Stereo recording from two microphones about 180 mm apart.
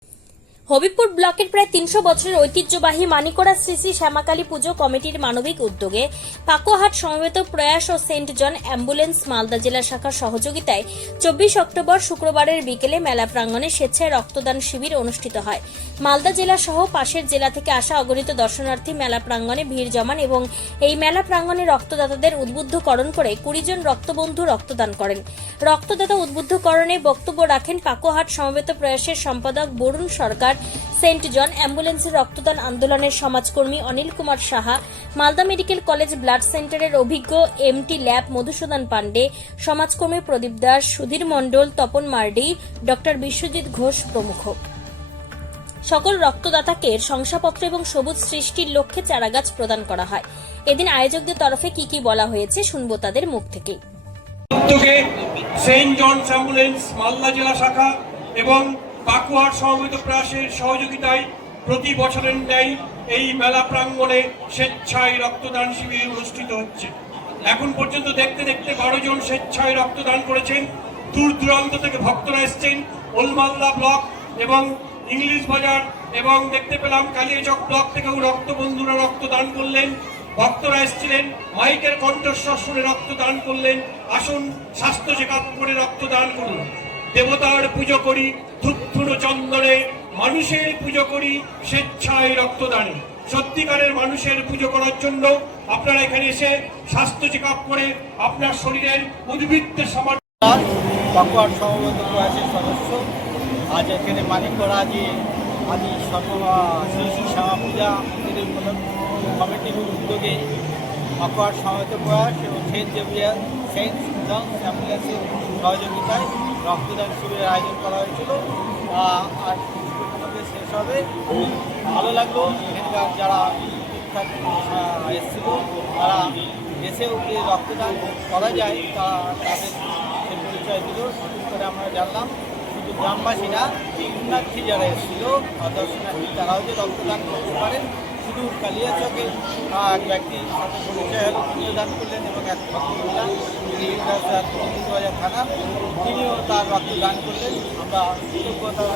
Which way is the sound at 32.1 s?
15° left (ahead or behind).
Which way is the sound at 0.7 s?
Centre (ahead or behind).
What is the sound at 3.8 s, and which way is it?
A woman's voice, 15° right (ahead or behind).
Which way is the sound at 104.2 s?
5° right (ahead or behind).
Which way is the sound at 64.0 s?
40° right (ahead or behind).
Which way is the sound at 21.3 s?
5° left (ahead or behind).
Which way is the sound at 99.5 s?
35° right (ahead or behind).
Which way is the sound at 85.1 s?
45° right (ahead or behind).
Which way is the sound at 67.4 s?
40° right (ahead or behind).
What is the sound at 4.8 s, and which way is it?
A woman's voice, 10° left (ahead or behind).